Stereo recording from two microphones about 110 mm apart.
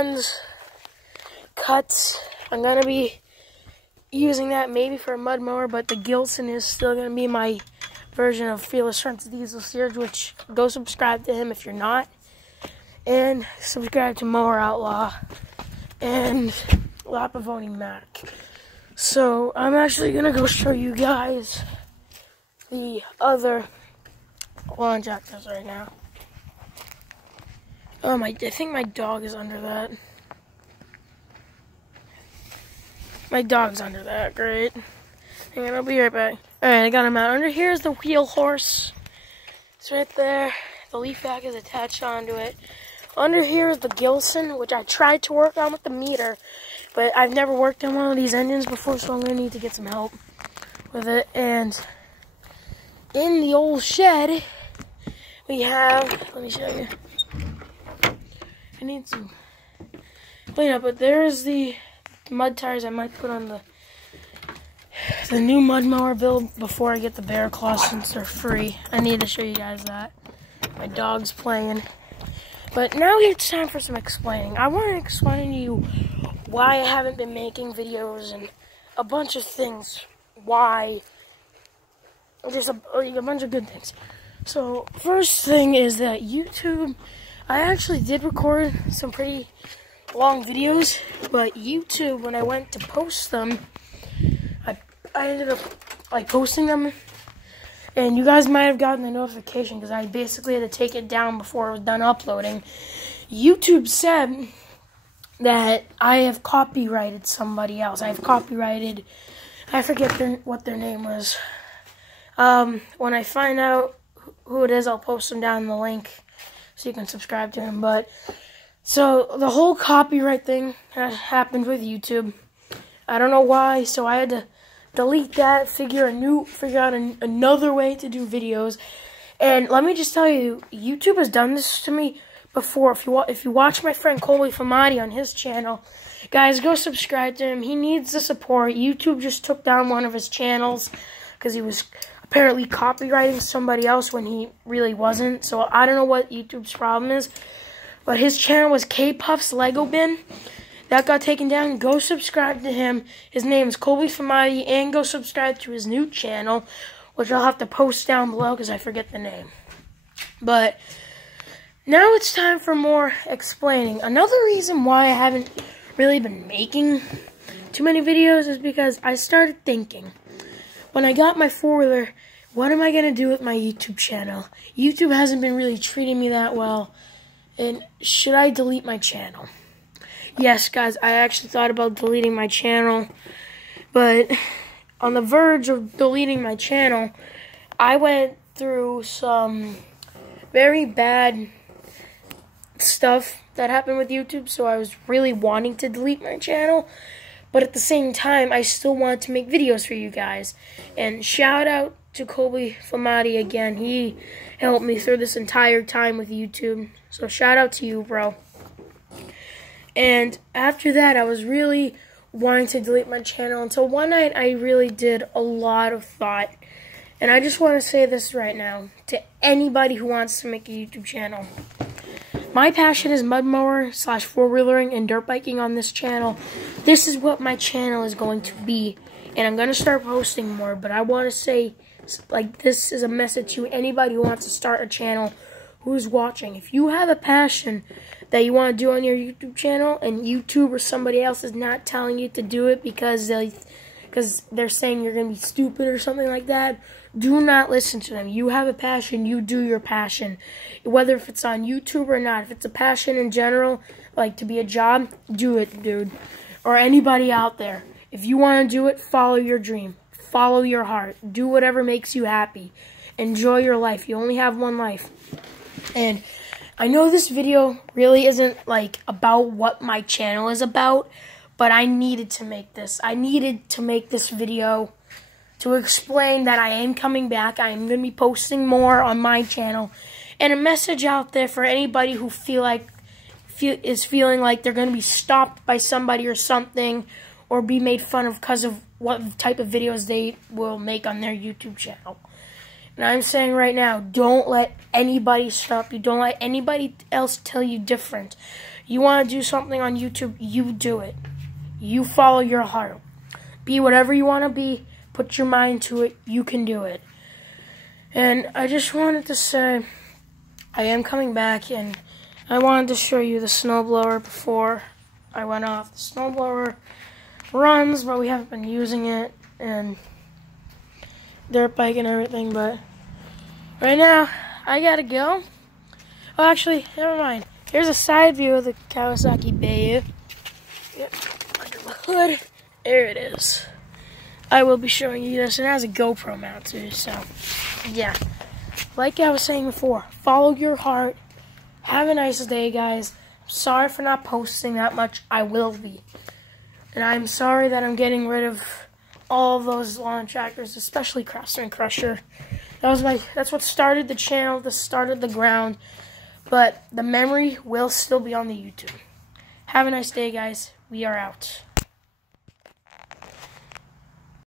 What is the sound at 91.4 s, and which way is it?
Speech, 60° left (ahead or behind).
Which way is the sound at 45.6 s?
30° left (ahead or behind).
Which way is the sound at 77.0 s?
50° left (ahead or behind).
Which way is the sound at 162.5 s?
15° left (ahead or behind).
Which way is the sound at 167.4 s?
20° left (ahead or behind).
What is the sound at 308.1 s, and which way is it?
Speech, 25° left (ahead or behind).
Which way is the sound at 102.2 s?
45° left (ahead or behind).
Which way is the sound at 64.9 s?
90° left.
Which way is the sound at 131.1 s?
25° left (ahead or behind).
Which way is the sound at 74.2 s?
30° left (ahead or behind).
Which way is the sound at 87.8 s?
40° left (ahead or behind).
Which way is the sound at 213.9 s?
45° left (ahead or behind).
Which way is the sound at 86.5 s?
30° left (ahead or behind).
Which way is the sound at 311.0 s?
15° left (ahead or behind).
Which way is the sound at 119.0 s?
10° right (ahead or behind).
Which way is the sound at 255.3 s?
30° left (ahead or behind).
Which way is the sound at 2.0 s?
35° left (ahead or behind).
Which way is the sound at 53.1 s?
40° left (ahead or behind).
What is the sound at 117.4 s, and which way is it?
Speech, 25° left (ahead or behind).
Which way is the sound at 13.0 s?
30° right (ahead or behind).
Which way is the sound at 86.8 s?
40° left (ahead or behind).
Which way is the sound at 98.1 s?
30° left (ahead or behind).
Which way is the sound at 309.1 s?
25° left (ahead or behind).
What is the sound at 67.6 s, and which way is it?
Speech, 60° left (ahead or behind).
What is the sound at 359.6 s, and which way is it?
A woman's voice, 10° left (ahead or behind).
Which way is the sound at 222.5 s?
10° left (ahead or behind).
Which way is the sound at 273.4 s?
15° left (ahead or behind).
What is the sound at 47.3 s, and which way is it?
Speech, 5° left (ahead or behind).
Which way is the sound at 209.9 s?
15° left (ahead or behind).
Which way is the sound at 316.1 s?
25° right (ahead or behind).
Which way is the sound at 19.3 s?
15° right (ahead or behind).